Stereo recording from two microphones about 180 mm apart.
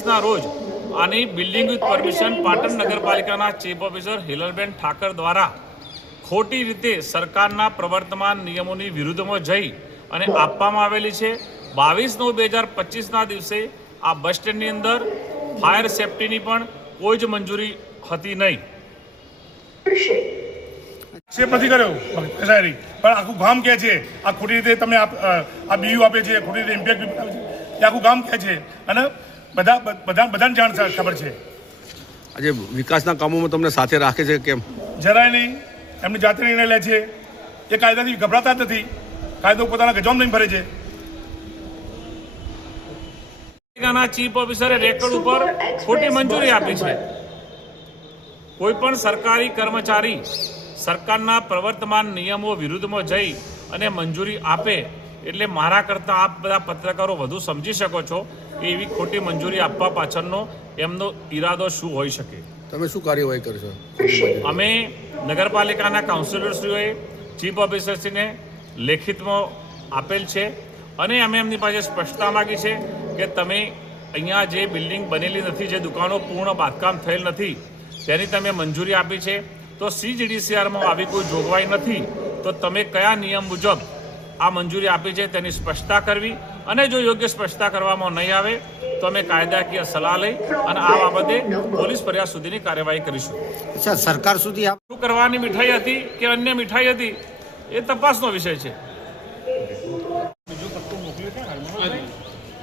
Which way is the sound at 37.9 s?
5° right (ahead or behind).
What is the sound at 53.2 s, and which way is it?
A man's voice, 40° right (ahead or behind).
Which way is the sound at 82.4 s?
40° right (ahead or behind).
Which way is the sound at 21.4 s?
5° right (ahead or behind).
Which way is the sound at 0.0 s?
10° right (ahead or behind).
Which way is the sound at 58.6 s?
45° right (ahead or behind).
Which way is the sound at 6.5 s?
40° right (ahead or behind).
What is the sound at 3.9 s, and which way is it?
A man's voice, 40° right (ahead or behind).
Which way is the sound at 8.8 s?
40° right (ahead or behind).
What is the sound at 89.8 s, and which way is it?
Speech, 10° right (ahead or behind).